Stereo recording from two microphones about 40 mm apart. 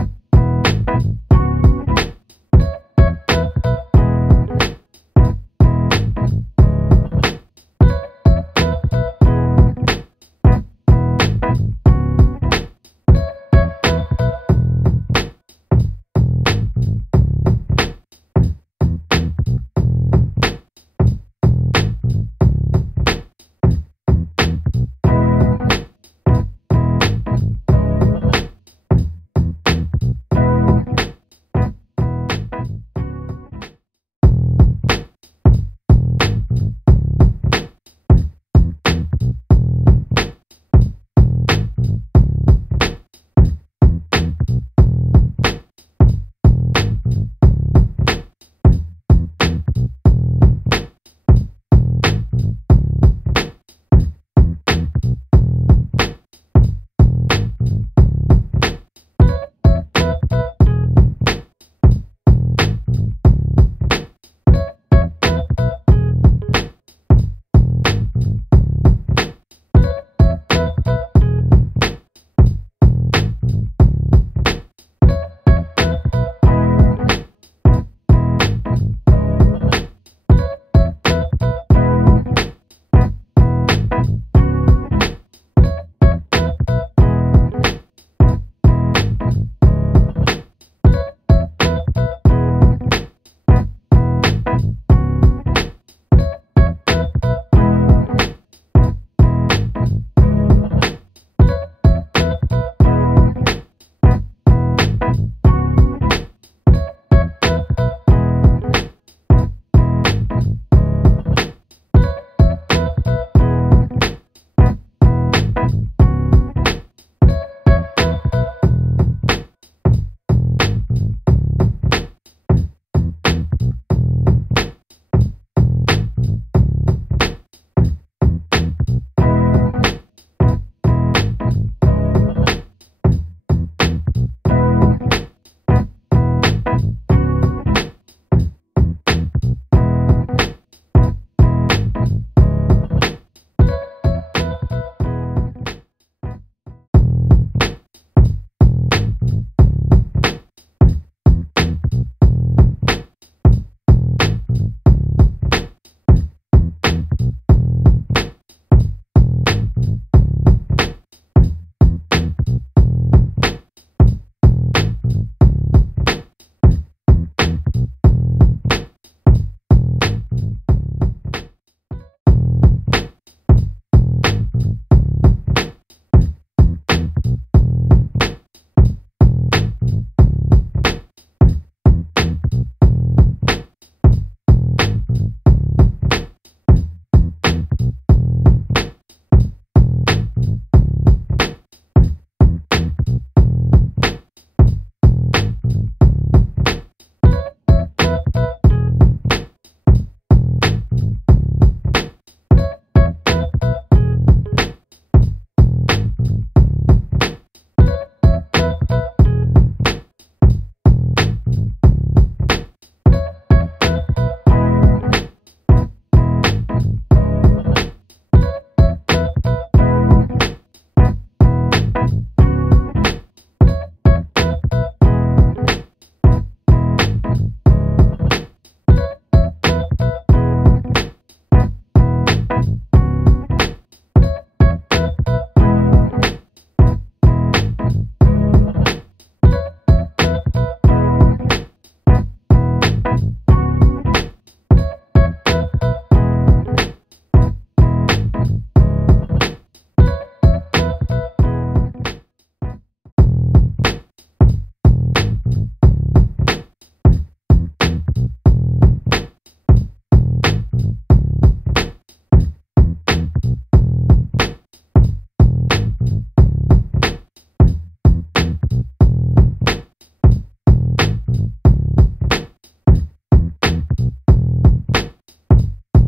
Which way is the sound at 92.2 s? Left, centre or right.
Right.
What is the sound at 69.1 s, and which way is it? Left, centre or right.
Music, right.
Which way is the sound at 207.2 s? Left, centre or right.
Right.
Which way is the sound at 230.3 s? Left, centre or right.
Right.